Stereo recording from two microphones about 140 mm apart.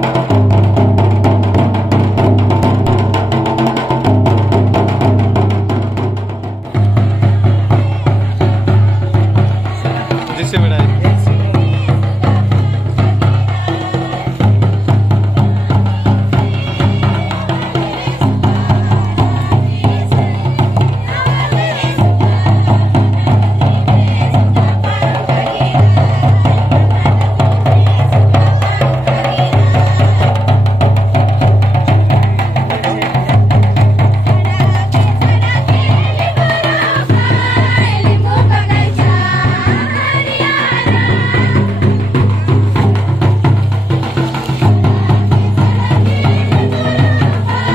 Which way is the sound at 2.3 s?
30° right (ahead or behind).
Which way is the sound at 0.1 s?
25° right (ahead or behind).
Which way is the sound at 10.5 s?
Centre (ahead or behind).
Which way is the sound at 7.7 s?
Centre (ahead or behind).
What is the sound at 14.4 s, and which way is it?
Music, 10° right (ahead or behind).